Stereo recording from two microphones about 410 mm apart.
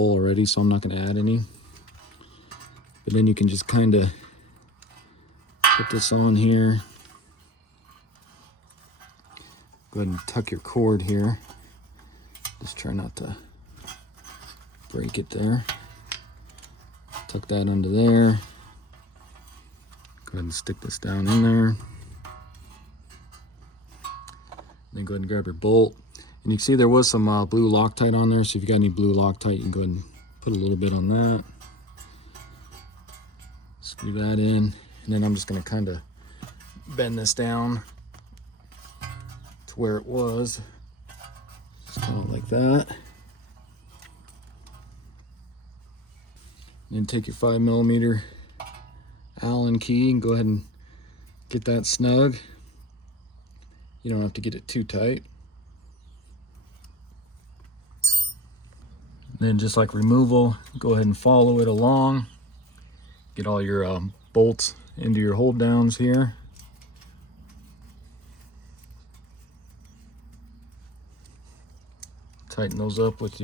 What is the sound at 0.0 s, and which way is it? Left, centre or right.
Speech, centre.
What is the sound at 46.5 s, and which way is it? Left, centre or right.
Speech, centre.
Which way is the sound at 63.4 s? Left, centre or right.
Centre.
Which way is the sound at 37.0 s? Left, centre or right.
Centre.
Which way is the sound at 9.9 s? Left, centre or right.
Centre.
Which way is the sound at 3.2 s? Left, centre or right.
Centre.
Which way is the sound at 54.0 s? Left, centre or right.
Centre.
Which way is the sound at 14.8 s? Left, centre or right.
Centre.